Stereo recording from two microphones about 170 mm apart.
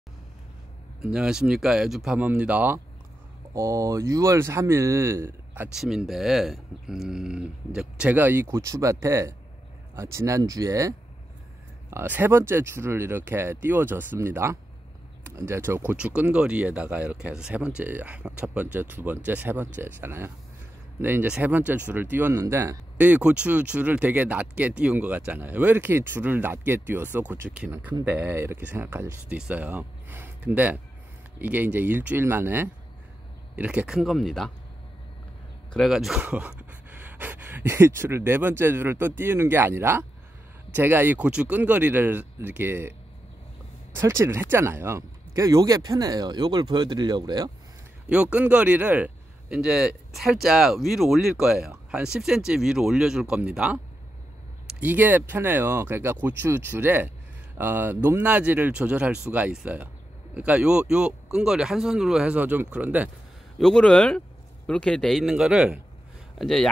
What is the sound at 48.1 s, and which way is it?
A man's voice, 5° right (ahead or behind).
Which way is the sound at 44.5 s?
15° right (ahead or behind).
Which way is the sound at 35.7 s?
Centre (ahead or behind).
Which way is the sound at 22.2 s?
15° right (ahead or behind).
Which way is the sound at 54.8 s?
10° right (ahead or behind).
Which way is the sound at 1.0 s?
5° right (ahead or behind).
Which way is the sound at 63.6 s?
5° left (ahead or behind).